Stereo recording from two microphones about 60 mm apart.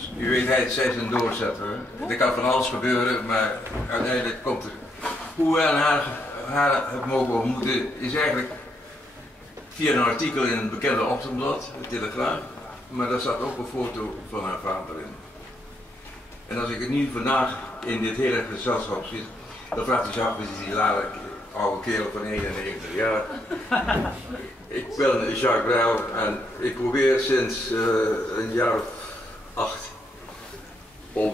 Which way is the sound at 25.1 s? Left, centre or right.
Centre.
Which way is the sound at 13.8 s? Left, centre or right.
Left.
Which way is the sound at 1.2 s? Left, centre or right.
Left.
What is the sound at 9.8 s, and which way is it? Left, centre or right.
A man's voice, centre.